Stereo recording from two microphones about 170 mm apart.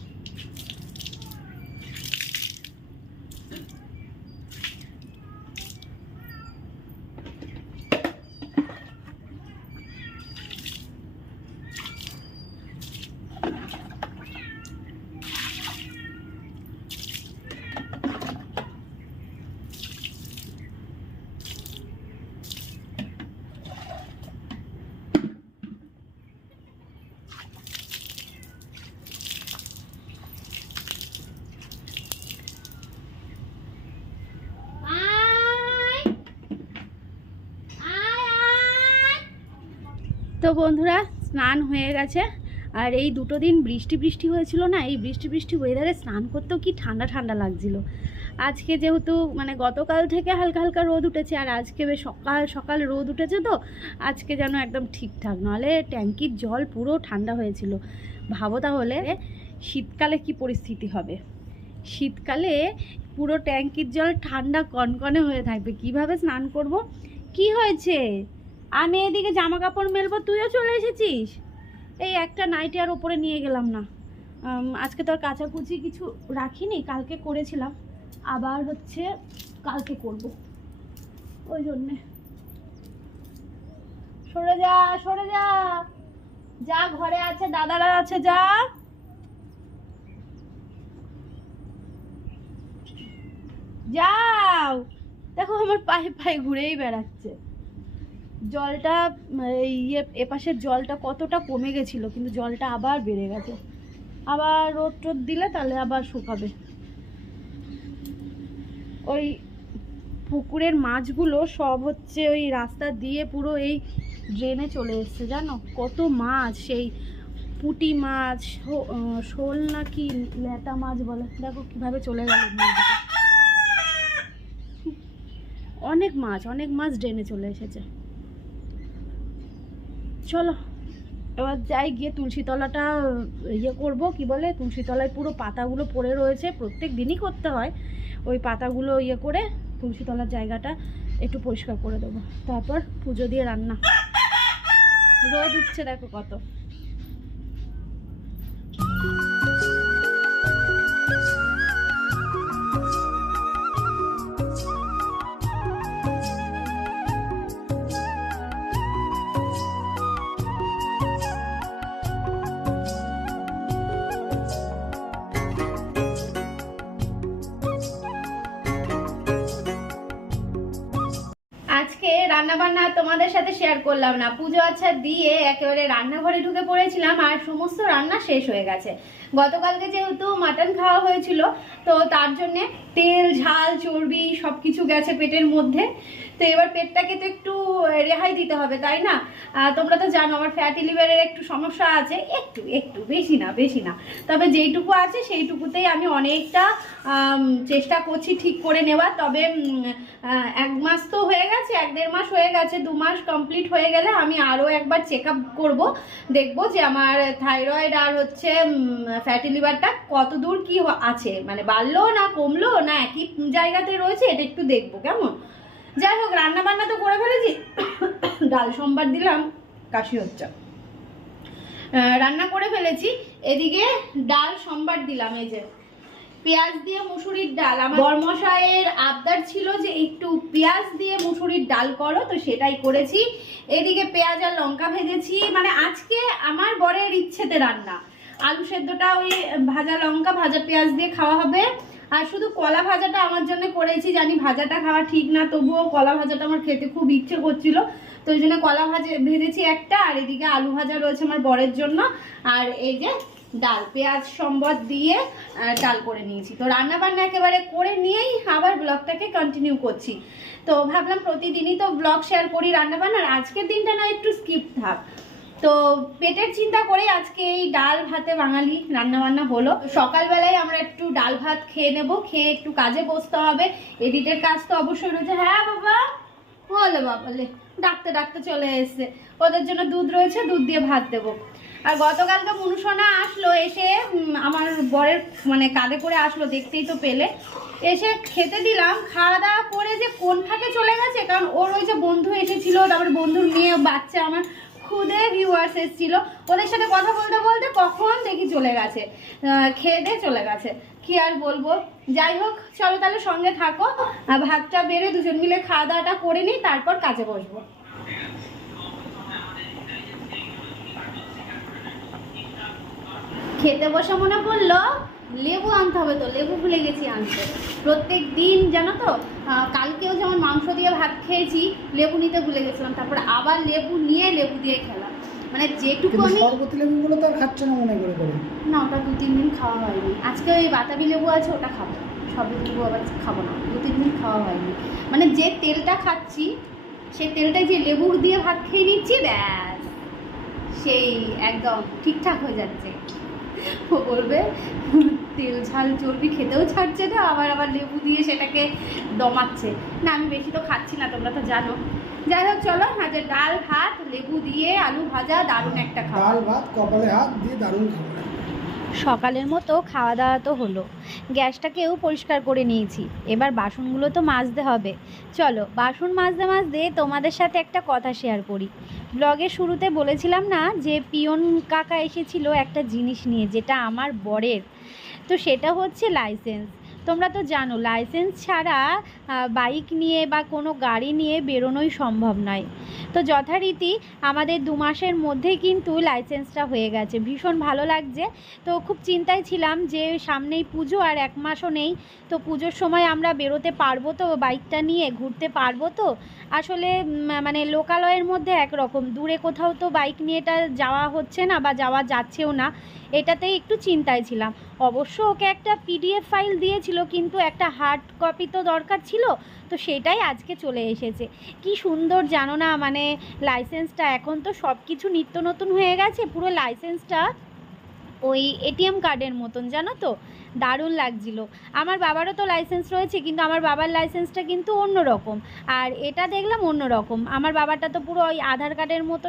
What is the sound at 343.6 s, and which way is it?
A woman's voice, 15° right (ahead or behind).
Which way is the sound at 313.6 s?
15° right (ahead or behind).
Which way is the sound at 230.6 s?
20° right (ahead or behind).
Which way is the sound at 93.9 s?
Centre (ahead or behind).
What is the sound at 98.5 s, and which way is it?
Speech, centre (ahead or behind).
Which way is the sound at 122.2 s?
25° left (ahead or behind).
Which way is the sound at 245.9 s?
15° right (ahead or behind).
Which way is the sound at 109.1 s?
5° left (ahead or behind).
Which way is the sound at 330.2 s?
20° right (ahead or behind).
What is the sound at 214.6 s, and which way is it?
A woman's voice, 10° right (ahead or behind).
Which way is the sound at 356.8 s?
55° right (ahead or behind).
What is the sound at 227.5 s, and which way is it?
A woman's voice, 20° right (ahead or behind).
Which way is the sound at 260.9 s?
15° right (ahead or behind).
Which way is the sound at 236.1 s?
20° right (ahead or behind).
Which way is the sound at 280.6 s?
10° right (ahead or behind).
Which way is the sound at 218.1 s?
10° right (ahead or behind).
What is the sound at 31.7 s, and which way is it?
Drip, 10° right (ahead or behind).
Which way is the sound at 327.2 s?
55° right (ahead or behind).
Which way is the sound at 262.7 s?
15° right (ahead or behind).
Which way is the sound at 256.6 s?
20° right (ahead or behind).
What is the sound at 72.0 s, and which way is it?
Child singing, centre (ahead or behind).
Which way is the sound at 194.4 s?
10° right (ahead or behind).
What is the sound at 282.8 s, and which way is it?
A woman's voice, 10° right (ahead or behind).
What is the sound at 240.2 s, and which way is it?
A woman's voice, 15° right (ahead or behind).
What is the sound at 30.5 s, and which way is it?
Drip, 15° right (ahead or behind).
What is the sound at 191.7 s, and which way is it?
A woman's voice, 10° right (ahead or behind).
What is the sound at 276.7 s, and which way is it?
A woman's voice, 20° right (ahead or behind).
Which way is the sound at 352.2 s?
15° right (ahead or behind).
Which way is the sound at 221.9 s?
10° right (ahead or behind).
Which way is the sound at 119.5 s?
Centre (ahead or behind).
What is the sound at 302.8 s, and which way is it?
A woman's voice, 15° right (ahead or behind).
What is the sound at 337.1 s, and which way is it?
A woman's voice, 20° right (ahead or behind).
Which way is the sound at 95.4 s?
Centre (ahead or behind).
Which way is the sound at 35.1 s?
40° right (ahead or behind).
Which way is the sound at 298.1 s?
15° right (ahead or behind).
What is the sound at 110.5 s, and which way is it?
Speech, 5° left (ahead or behind).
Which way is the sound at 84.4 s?
10° right (ahead or behind).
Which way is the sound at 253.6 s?
25° right (ahead or behind).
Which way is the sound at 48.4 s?
10° right (ahead or behind).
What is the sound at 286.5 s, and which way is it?
A woman's voice, 10° right (ahead or behind).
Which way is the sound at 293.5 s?
15° right (ahead or behind).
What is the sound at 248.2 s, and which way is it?
A woman's voice, 20° right (ahead or behind).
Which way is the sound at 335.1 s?
20° right (ahead or behind).